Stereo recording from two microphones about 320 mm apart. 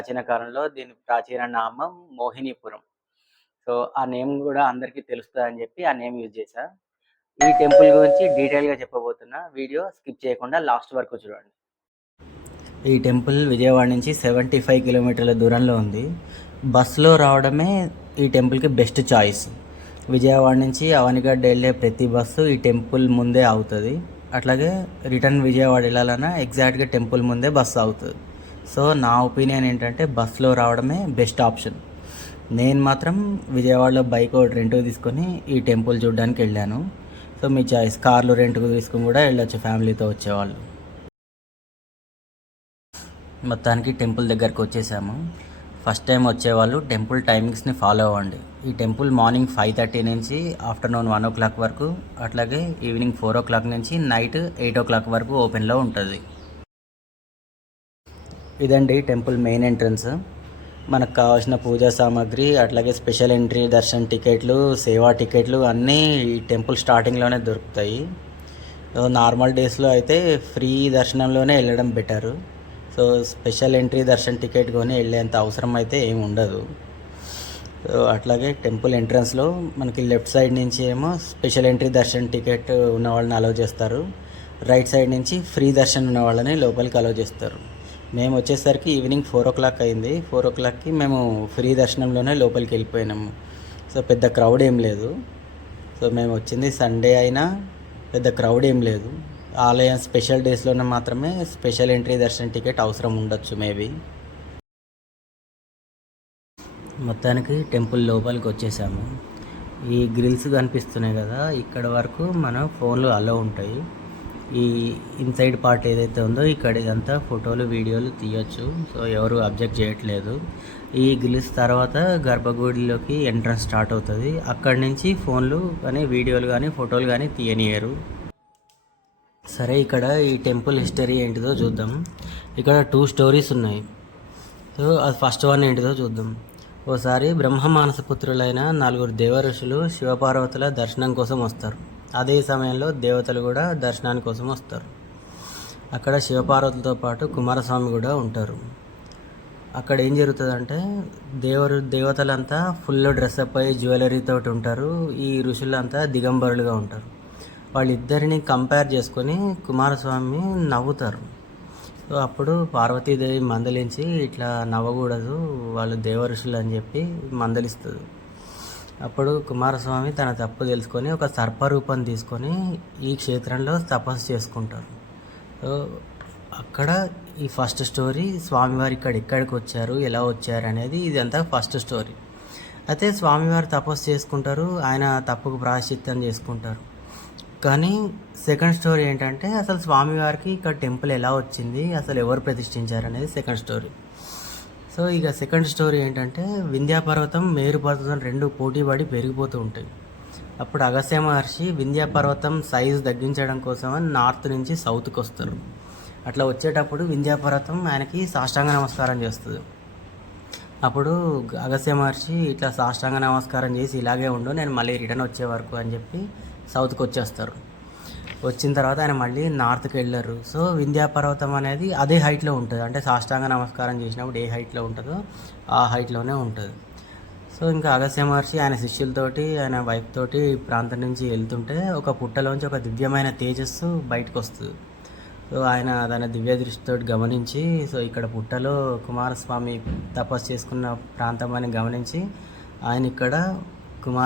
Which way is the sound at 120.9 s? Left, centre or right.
Centre.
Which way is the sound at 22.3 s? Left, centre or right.
Centre.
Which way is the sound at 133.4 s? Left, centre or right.
Centre.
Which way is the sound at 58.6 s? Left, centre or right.
Centre.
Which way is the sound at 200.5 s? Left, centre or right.
Centre.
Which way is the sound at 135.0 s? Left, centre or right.
Centre.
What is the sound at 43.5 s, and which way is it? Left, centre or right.
Speech, centre.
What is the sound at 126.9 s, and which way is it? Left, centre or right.
Speech, centre.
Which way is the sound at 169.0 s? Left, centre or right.
Centre.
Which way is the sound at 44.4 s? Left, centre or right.
Centre.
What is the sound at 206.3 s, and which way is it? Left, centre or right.
Speech, centre.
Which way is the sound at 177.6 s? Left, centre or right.
Centre.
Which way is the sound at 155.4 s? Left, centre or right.
Centre.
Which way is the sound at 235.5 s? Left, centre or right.
Centre.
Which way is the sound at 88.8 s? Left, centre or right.
Centre.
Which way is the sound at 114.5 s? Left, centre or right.
Centre.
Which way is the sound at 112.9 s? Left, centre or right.
Centre.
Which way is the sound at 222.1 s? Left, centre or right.
Centre.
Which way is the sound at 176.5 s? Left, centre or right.
Centre.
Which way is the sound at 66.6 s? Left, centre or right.
Centre.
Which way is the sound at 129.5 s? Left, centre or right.
Centre.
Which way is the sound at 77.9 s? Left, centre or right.
Centre.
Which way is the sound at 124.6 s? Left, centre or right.
Centre.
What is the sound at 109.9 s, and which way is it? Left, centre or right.
Speech, centre.